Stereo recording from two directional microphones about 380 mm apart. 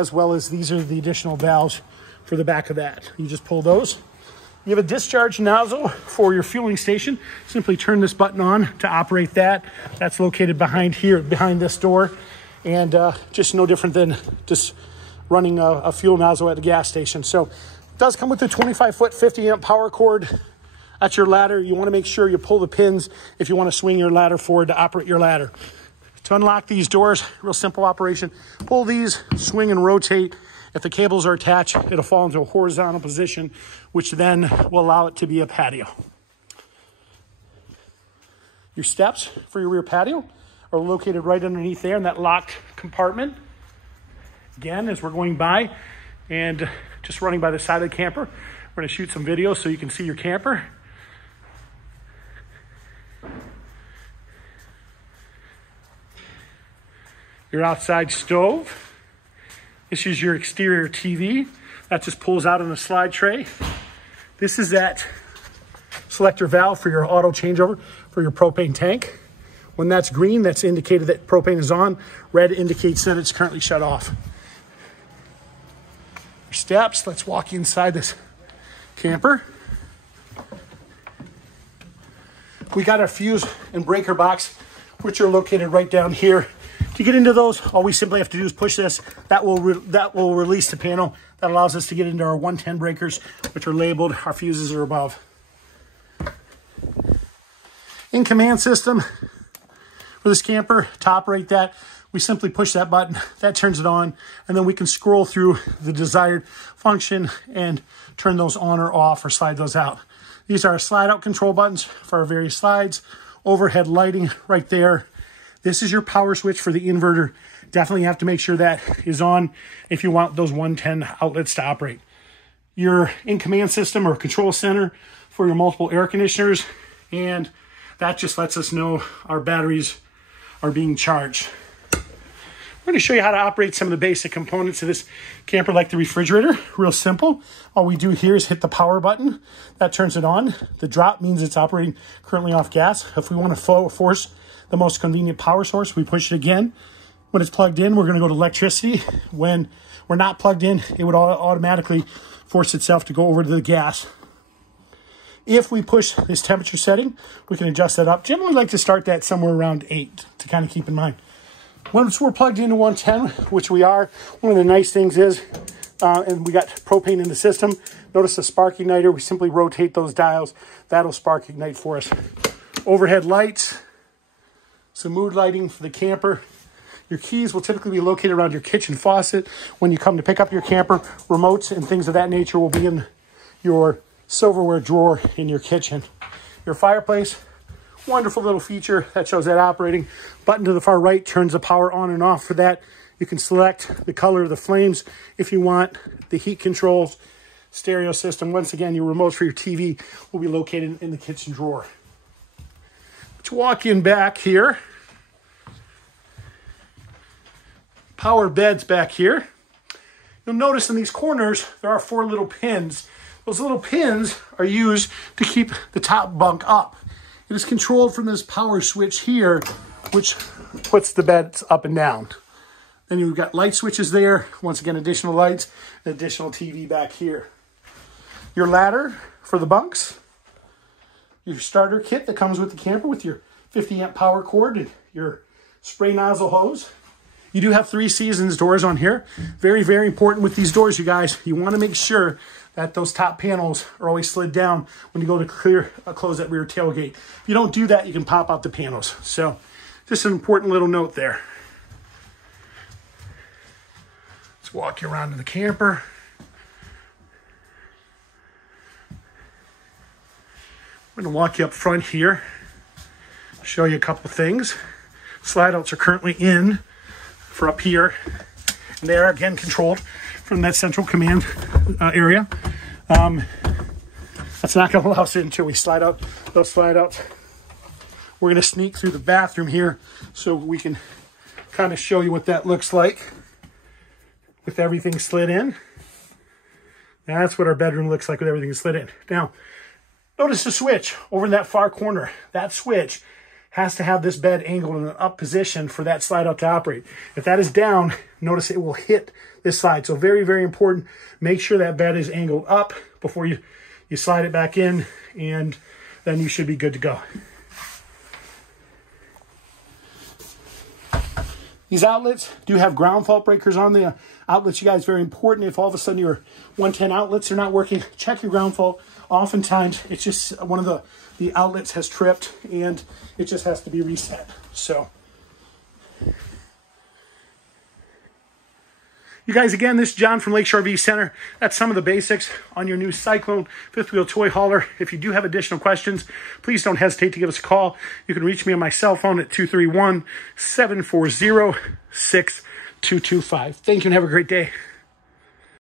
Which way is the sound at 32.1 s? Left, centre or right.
Right.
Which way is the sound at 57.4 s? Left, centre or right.
Centre.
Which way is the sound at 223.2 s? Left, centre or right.
Centre.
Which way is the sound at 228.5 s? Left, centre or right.
Centre.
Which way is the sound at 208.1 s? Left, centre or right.
Centre.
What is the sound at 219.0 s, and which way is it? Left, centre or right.
Speech, right.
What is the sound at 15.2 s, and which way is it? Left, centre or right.
A man's voice, centre.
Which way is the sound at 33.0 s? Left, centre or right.
Centre.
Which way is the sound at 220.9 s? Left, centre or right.
Centre.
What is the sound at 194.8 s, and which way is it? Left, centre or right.
Speech, centre.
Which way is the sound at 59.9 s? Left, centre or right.
Centre.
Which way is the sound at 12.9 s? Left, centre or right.
Centre.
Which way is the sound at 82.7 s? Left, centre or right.
Centre.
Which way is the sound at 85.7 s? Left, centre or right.
Centre.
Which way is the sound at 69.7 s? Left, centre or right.
Centre.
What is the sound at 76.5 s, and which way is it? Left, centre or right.
A man's voice, centre.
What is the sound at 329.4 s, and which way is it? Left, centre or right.
Speech, centre.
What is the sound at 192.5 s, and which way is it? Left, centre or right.
Speech, right.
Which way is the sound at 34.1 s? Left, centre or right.
Right.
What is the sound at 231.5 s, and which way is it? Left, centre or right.
Speech, centre.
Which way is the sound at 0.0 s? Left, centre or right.
Centre.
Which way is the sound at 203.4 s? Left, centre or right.
Centre.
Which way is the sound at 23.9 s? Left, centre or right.
Centre.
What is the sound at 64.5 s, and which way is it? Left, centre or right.
Speech, centre.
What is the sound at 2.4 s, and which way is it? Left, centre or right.
A man's voice, centre.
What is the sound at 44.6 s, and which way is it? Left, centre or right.
Speech, centre.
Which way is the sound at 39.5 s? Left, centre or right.
Centre.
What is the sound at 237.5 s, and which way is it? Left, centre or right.
Speech, centre.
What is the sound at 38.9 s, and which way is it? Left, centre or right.
Speech, right.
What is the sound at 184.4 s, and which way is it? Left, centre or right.
Speech, centre.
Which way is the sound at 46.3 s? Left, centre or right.
Centre.